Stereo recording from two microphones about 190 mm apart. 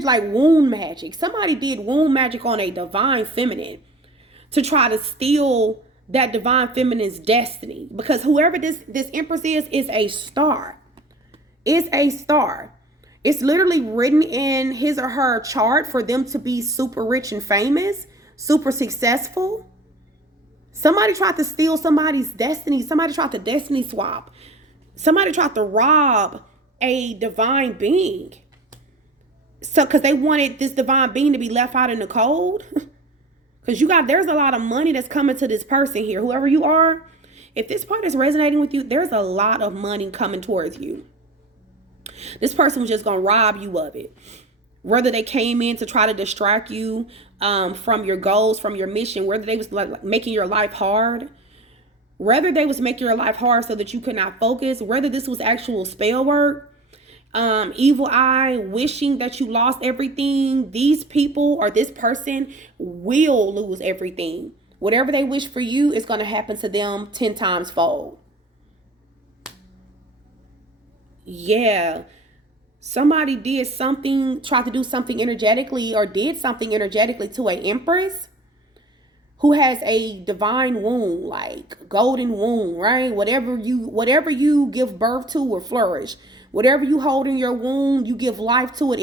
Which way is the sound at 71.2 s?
35° right (ahead or behind).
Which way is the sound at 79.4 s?
20° right (ahead or behind).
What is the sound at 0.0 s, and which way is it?
A woman's voice, 20° right (ahead or behind).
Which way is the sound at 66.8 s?
25° right (ahead or behind).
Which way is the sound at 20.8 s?
15° right (ahead or behind).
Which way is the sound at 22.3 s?
20° right (ahead or behind).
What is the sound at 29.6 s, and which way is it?
A woman's voice, 35° right (ahead or behind).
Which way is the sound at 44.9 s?
35° right (ahead or behind).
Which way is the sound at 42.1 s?
35° right (ahead or behind).